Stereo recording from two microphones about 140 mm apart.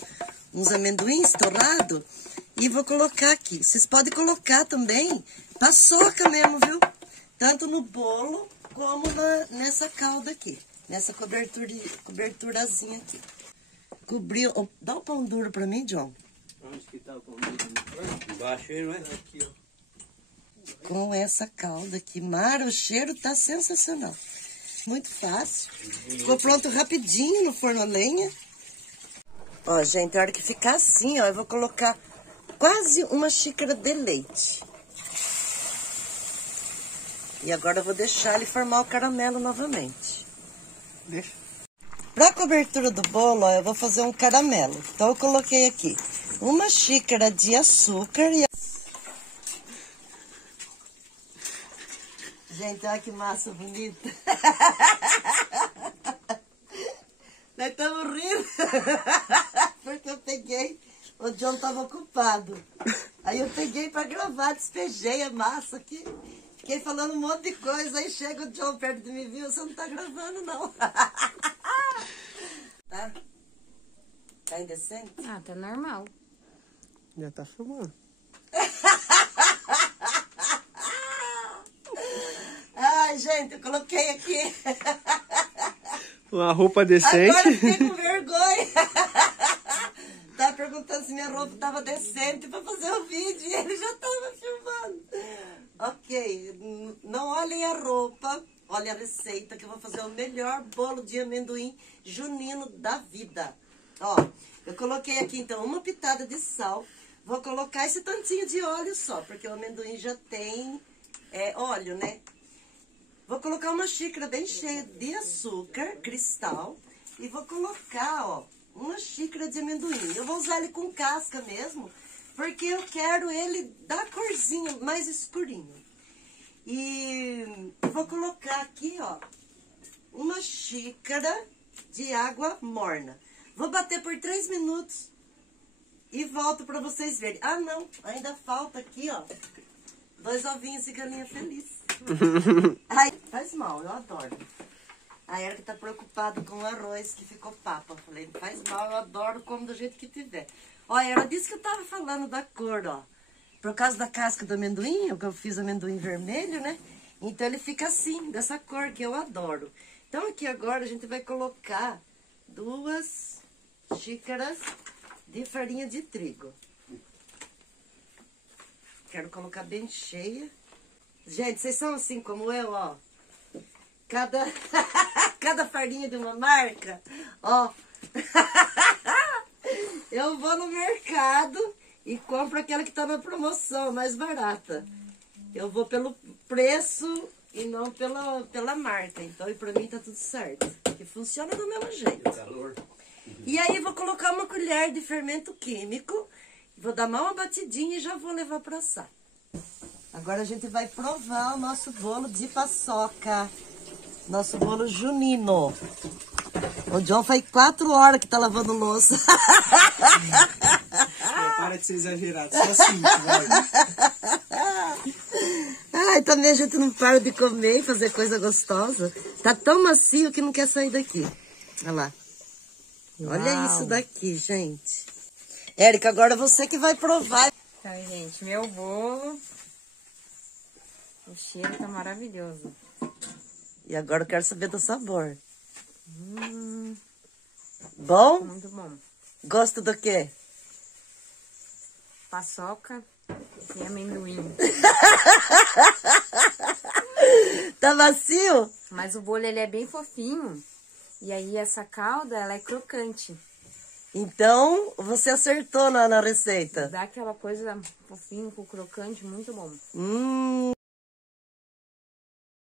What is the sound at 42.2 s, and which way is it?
Speech, centre (ahead or behind).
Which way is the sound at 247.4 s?
10° left (ahead or behind).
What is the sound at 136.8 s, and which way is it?
Speech, 10° left (ahead or behind).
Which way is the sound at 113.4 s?
5° left (ahead or behind).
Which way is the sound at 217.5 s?
10° right (ahead or behind).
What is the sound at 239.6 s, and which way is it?
Speech, 20° left (ahead or behind).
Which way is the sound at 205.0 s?
35° right (ahead or behind).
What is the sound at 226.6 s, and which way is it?
Speech, 20° right (ahead or behind).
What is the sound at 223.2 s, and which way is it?
Speech, centre (ahead or behind).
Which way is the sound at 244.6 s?
20° left (ahead or behind).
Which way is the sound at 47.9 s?
5° right (ahead or behind).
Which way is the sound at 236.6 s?
15° left (ahead or behind).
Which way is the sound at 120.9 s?
Centre (ahead or behind).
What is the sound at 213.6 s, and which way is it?
Laughter, centre (ahead or behind).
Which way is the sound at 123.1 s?
5° left (ahead or behind).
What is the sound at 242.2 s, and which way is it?
A woman's voice, 15° left (ahead or behind).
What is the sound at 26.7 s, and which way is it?
Speech, 90° left.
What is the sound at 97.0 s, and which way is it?
A woman's voice, 5° left (ahead or behind).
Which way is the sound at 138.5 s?
Centre (ahead or behind).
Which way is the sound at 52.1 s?
Centre (ahead or behind).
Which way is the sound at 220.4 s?
Centre (ahead or behind).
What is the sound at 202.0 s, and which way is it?
Speech, 10° right (ahead or behind).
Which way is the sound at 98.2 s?
Centre (ahead or behind).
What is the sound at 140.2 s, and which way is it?
A woman's voice, 10° left (ahead or behind).